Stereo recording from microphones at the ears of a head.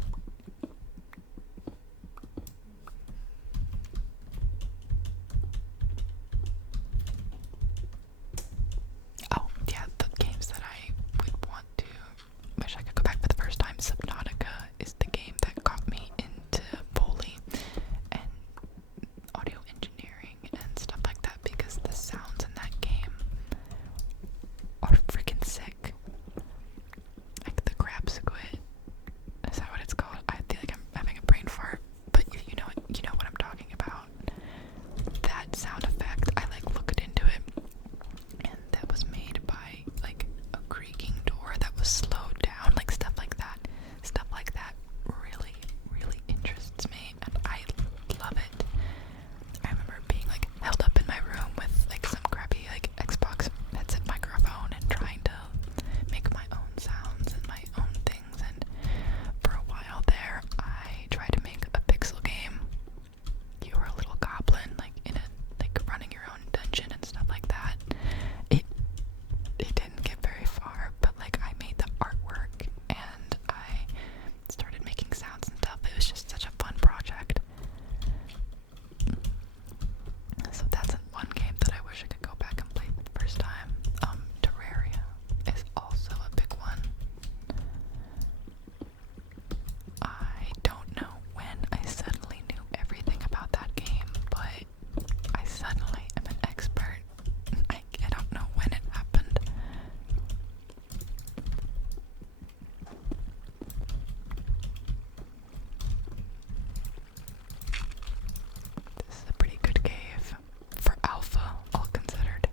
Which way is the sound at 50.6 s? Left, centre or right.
Left.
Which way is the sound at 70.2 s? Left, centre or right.
Left.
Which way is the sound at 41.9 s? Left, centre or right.
Left.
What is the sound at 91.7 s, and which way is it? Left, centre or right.
Whispering, left.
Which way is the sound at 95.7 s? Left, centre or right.
Right.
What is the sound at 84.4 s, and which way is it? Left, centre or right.
Whispering, right.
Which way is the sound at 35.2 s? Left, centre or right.
Left.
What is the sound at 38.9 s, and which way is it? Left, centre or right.
Whispering, right.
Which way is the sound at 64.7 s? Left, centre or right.
Right.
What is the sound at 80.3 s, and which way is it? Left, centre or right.
Whispering, left.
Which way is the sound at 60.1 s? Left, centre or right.
Left.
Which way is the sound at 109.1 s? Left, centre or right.
Left.